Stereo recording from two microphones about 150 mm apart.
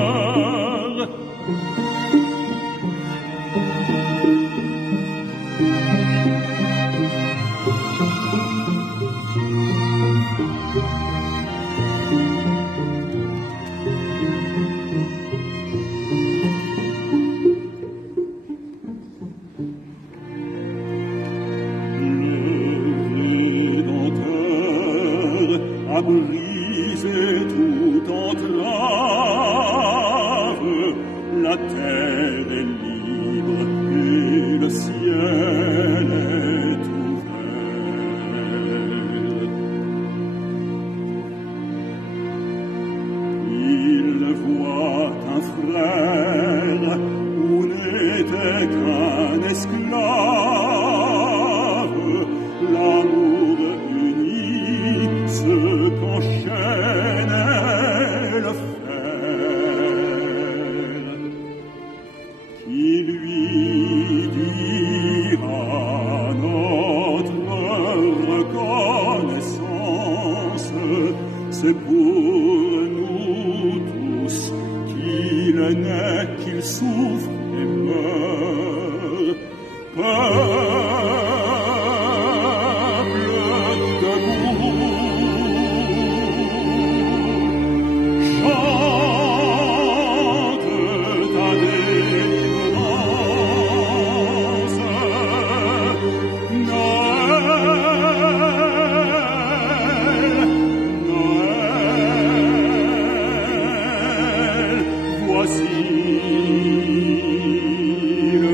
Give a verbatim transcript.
Voici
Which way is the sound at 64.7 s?
15° left (ahead or behind).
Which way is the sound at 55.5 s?
20° left (ahead or behind).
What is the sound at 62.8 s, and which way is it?
Music, 20° left (ahead or behind).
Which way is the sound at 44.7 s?
20° left (ahead or behind).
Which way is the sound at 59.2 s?
20° left (ahead or behind).